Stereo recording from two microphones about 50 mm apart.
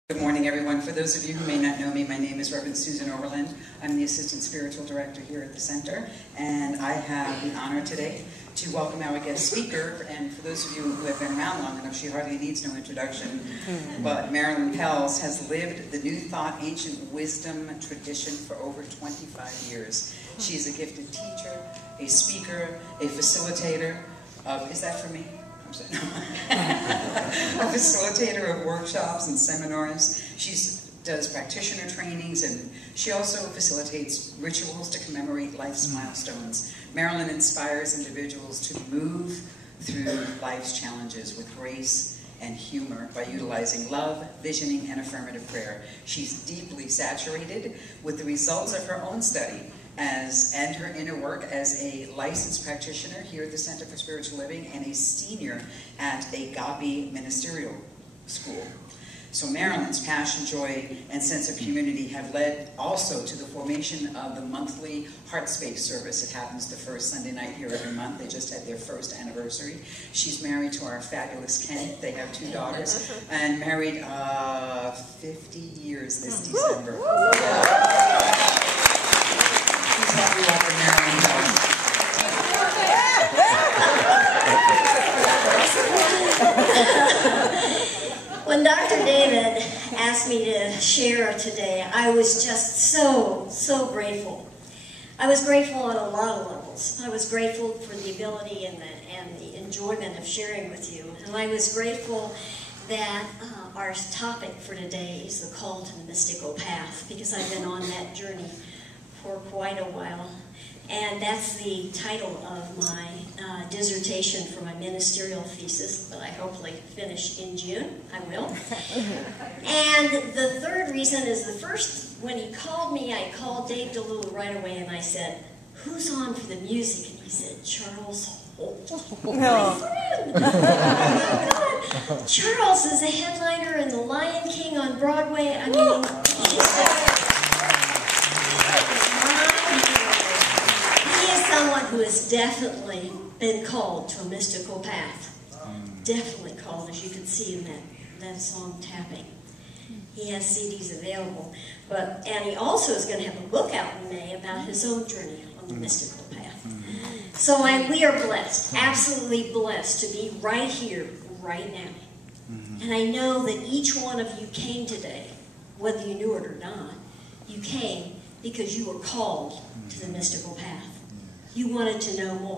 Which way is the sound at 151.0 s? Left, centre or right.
Centre.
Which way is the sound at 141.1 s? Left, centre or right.
Centre.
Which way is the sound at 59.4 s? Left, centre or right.
Centre.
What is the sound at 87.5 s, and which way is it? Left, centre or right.
Chuckle, centre.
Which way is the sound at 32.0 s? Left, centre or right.
Centre.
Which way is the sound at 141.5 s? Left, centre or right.
Centre.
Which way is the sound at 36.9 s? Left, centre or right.
Centre.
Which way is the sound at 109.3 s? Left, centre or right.
Centre.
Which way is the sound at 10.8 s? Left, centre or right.
Right.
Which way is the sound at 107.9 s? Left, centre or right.
Centre.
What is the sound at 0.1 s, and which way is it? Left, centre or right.
A man's voice, centre.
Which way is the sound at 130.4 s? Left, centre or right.
Left.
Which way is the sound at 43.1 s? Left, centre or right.
Centre.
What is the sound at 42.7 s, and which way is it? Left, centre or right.
A woman's voice, centre.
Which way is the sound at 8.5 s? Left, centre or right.
Centre.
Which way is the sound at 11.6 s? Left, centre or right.
Centre.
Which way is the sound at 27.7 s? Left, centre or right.
Centre.